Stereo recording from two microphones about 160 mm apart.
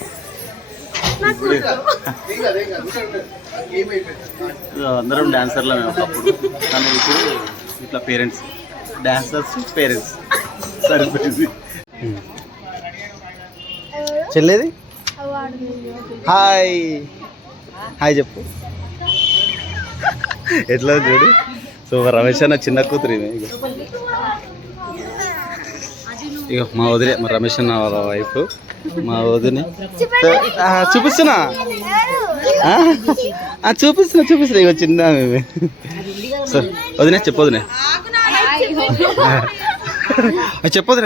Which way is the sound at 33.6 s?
10° right (ahead or behind).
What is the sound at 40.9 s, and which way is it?
Speech, 20° right (ahead or behind).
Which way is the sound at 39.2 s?
20° right (ahead or behind).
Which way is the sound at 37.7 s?
90° right.